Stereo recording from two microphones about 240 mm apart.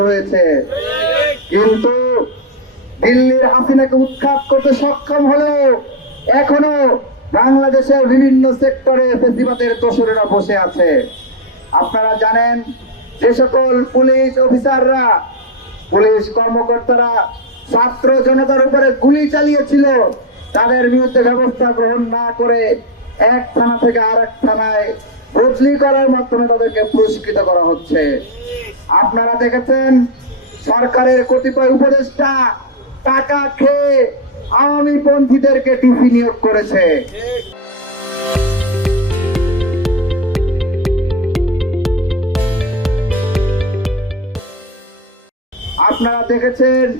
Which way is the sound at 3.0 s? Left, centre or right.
Left.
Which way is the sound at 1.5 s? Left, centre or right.
Left.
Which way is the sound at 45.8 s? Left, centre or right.
Left.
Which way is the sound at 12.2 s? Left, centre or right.
Left.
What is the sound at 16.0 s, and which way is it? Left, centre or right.
A man's voice, left.